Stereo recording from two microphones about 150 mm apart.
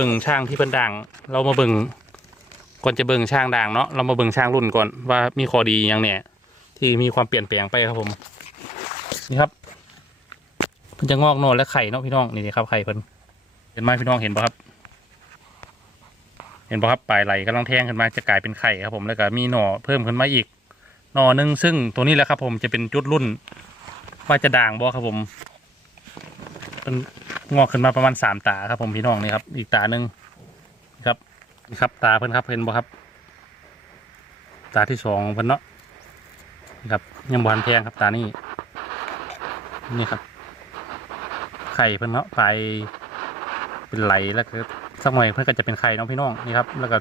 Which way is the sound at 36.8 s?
30° left (ahead or behind).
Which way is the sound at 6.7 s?
20° left (ahead or behind).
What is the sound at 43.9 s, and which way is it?
Speech, 30° left (ahead or behind).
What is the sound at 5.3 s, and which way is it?
Speech, 5° left (ahead or behind).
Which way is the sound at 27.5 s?
10° left (ahead or behind).